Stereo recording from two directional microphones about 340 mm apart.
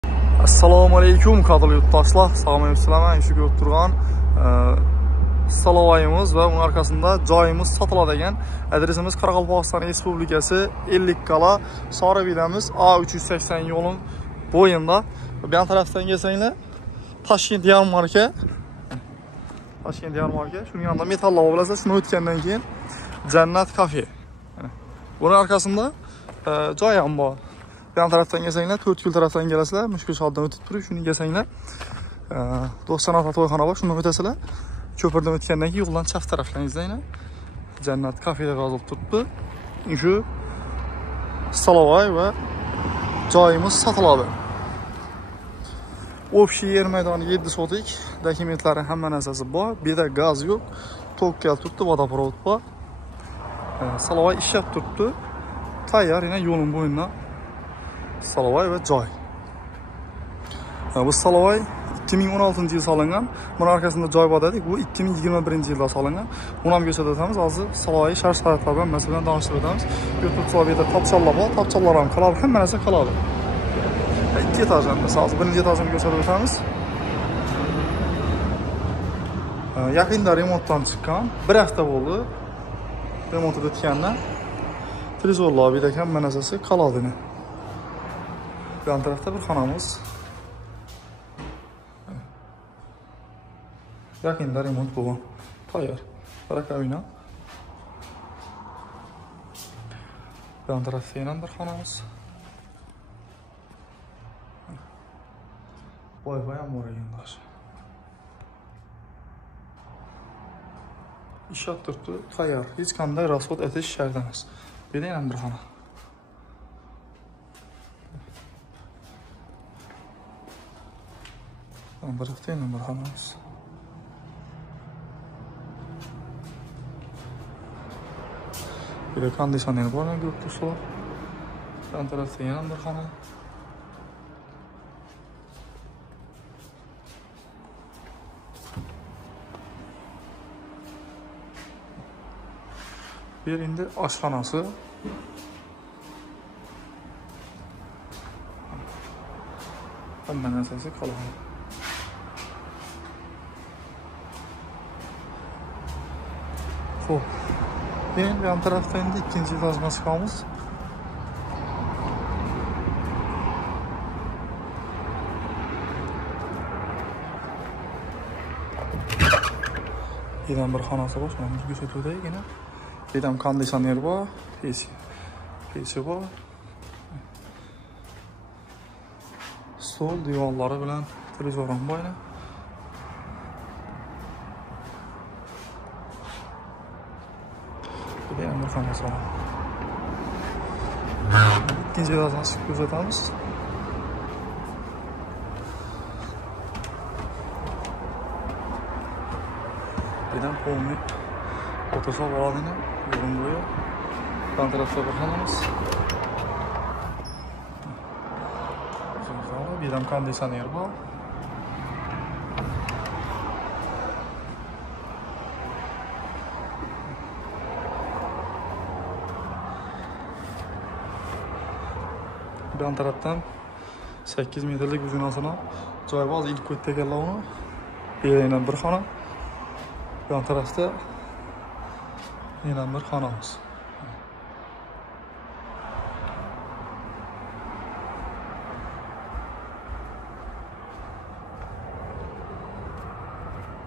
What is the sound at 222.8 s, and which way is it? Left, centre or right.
A man's voice, centre.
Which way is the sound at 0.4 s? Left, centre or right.
Centre.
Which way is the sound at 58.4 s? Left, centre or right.
Centre.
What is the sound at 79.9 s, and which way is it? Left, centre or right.
Speech, centre.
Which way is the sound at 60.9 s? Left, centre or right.
Centre.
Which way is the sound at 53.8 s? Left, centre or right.
Centre.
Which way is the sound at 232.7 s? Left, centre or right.
Centre.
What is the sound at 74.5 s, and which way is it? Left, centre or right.
Speech, centre.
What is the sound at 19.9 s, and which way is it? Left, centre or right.
Speech, centre.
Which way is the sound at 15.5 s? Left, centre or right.
Centre.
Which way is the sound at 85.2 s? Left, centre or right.
Right.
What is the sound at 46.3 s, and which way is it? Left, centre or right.
Speech, centre.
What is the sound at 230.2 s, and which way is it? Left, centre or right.
Speech, centre.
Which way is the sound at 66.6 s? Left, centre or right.
Centre.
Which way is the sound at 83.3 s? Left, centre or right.
Centre.